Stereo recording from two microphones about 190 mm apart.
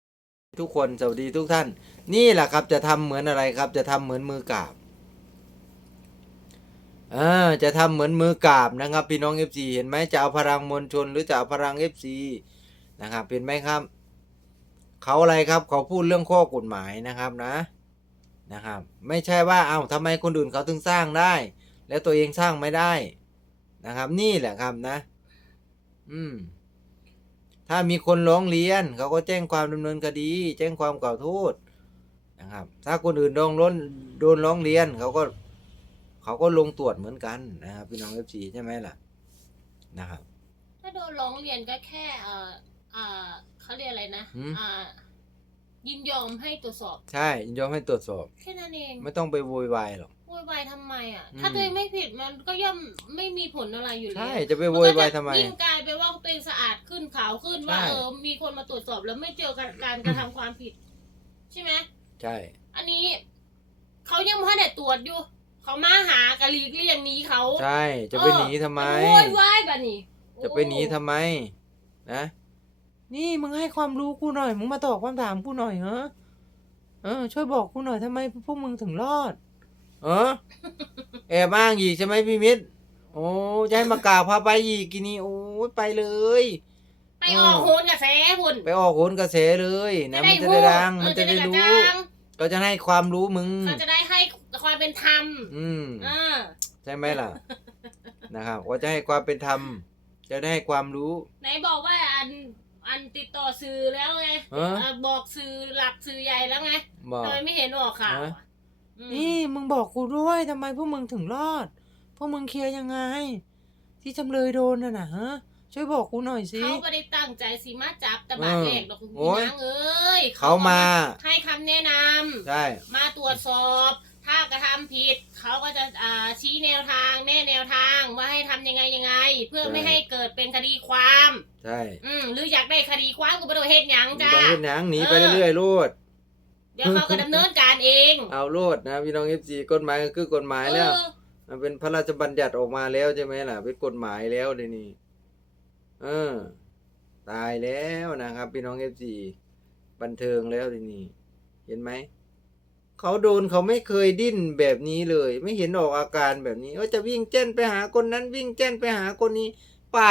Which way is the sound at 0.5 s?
Centre (ahead or behind).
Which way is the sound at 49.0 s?
5° left (ahead or behind).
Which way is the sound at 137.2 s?
50° right (ahead or behind).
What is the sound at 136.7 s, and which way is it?
Speech, 50° right (ahead or behind).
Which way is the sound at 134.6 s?
5° left (ahead or behind).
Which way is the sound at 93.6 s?
50° right (ahead or behind).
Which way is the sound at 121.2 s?
50° right (ahead or behind).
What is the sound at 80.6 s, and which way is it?
Chicken, 60° right (ahead or behind).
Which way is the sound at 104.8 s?
55° right (ahead or behind).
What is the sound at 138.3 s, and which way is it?
Speech, 5° left (ahead or behind).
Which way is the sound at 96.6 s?
5° left (ahead or behind).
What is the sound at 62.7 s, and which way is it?
A woman's voice, 50° right (ahead or behind).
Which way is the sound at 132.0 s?
50° right (ahead or behind).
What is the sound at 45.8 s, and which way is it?
A woman's voice, 50° right (ahead or behind).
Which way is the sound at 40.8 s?
50° right (ahead or behind).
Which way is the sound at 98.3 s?
5° left (ahead or behind).